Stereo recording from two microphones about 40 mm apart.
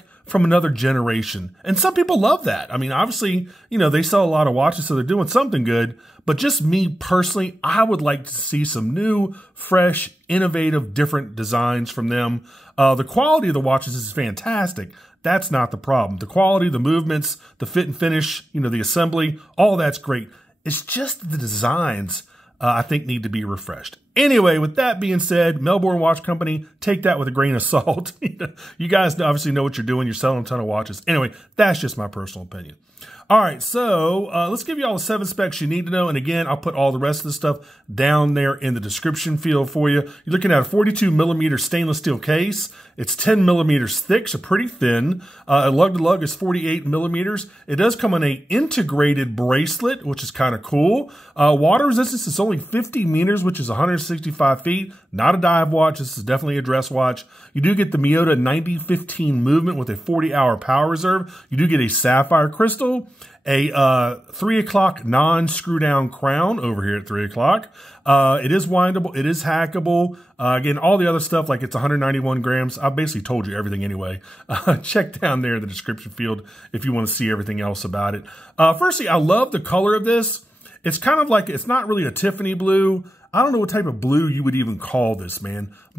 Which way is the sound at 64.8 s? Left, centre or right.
Centre.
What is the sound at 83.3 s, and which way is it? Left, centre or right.
Speech, left.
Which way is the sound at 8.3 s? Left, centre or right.
Left.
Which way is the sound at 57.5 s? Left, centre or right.
Left.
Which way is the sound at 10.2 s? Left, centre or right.
Left.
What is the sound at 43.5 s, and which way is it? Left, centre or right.
Speech, centre.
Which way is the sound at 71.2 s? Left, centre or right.
Left.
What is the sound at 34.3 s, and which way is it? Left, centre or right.
Speech, centre.